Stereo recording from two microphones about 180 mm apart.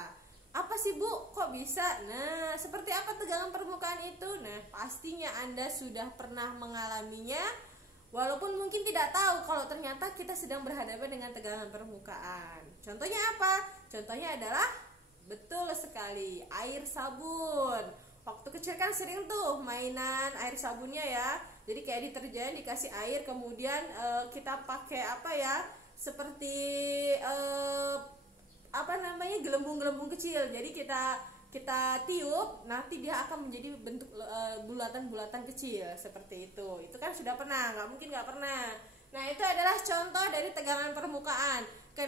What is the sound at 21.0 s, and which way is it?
A woman's voice, 15° right (ahead or behind).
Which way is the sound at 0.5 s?
15° right (ahead or behind).